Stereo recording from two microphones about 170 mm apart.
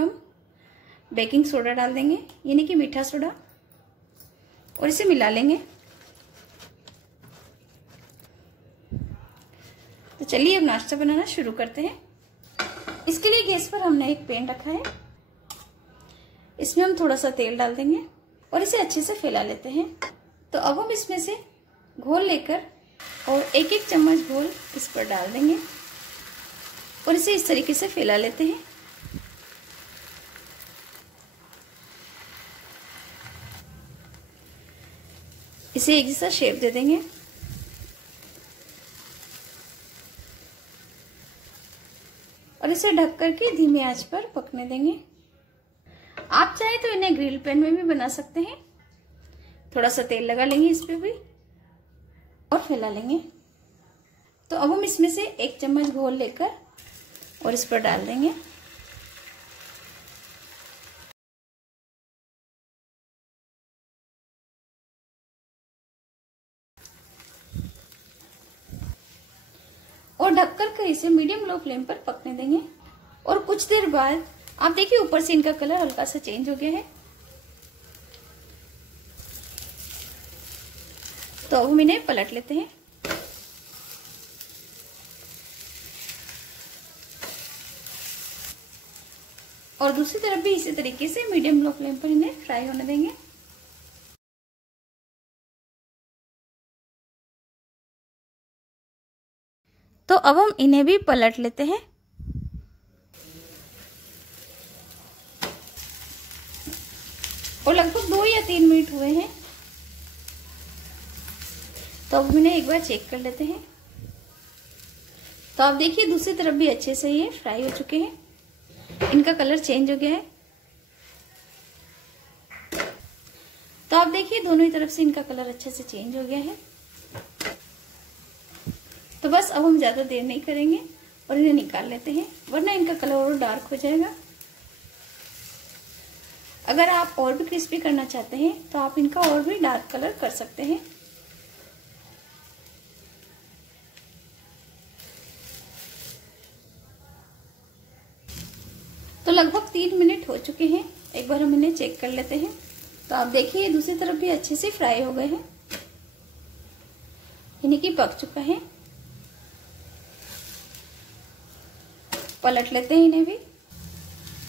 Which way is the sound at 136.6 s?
40° right (ahead or behind).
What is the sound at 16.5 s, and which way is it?
A woman's voice, 35° right (ahead or behind).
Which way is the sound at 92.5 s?
55° right (ahead or behind).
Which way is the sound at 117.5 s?
35° right (ahead or behind).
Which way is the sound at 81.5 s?
40° right (ahead or behind).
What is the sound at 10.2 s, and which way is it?
A woman's voice, 40° right (ahead or behind).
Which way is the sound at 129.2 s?
40° right (ahead or behind).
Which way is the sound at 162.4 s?
30° right (ahead or behind).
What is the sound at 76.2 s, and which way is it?
A woman's voice, 45° right (ahead or behind).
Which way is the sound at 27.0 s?
40° right (ahead or behind).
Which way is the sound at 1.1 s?
45° right (ahead or behind).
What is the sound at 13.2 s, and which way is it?
A woman's voice, 20° right (ahead or behind).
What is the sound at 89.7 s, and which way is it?
A woman's voice, 30° right (ahead or behind).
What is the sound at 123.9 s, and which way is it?
A woman's voice, 40° right (ahead or behind).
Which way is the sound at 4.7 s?
55° right (ahead or behind).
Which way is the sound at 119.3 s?
45° right (ahead or behind).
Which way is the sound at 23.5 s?
40° right (ahead or behind).